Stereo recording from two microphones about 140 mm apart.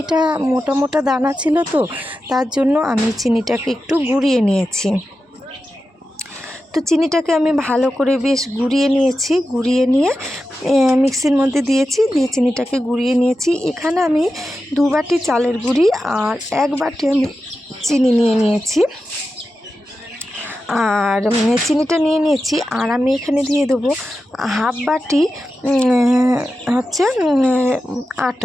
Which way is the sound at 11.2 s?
Centre (ahead or behind).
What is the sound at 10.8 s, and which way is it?
Speech, 20° right (ahead or behind).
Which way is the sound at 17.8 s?
5° left (ahead or behind).